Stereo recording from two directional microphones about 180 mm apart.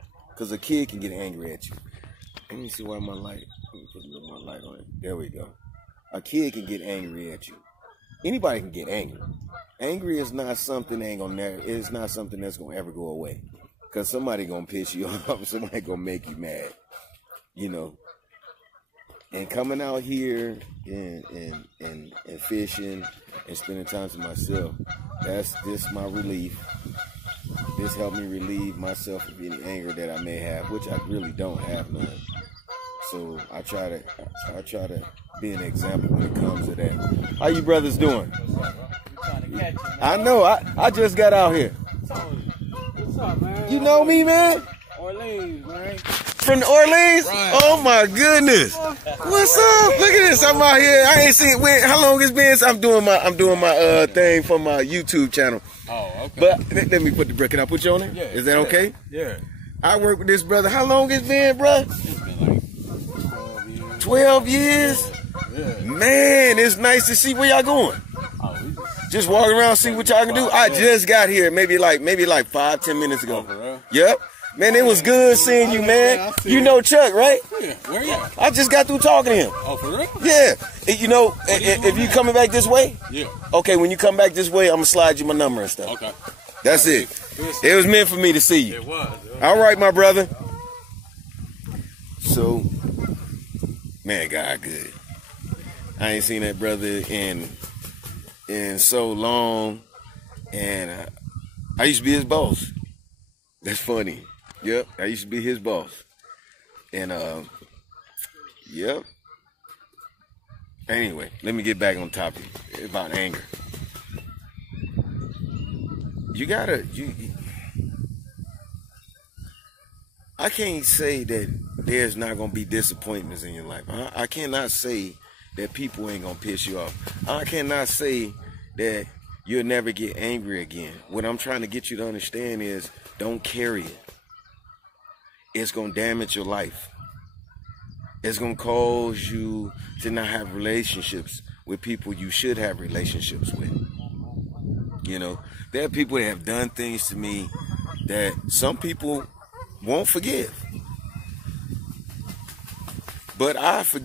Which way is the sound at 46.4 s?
5° left (ahead or behind).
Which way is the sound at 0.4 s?
20° right (ahead or behind).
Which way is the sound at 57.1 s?
40° right (ahead or behind).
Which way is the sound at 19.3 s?
15° right (ahead or behind).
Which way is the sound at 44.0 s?
30° right (ahead or behind).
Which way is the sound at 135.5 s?
15° right (ahead or behind).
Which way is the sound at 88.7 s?
15° left (ahead or behind).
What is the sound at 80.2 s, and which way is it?
Speech, centre (ahead or behind).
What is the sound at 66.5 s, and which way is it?
Speech, 5° right (ahead or behind).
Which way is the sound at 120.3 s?
10° right (ahead or behind).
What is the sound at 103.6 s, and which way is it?
A man's voice, 10° right (ahead or behind).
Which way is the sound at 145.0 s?
10° right (ahead or behind).